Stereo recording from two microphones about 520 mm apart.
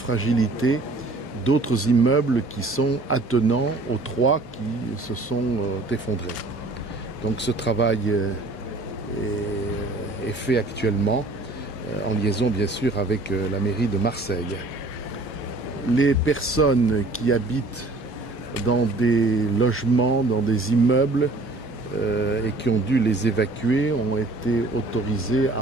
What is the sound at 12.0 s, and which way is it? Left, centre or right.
Speech, centre.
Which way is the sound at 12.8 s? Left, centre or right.
Centre.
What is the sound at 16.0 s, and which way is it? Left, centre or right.
Speech, left.